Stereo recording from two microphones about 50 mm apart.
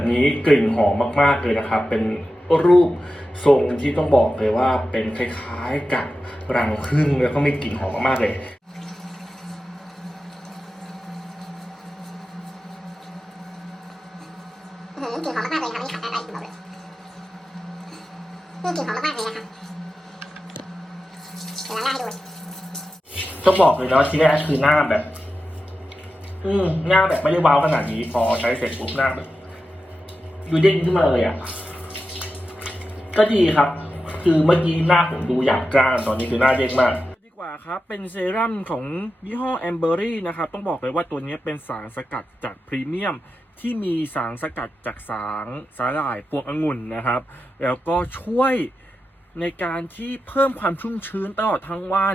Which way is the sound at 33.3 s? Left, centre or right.
Centre.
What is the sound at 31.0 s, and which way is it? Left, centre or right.
Speech, centre.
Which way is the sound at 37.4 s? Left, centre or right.
Left.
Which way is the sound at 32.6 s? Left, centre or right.
Right.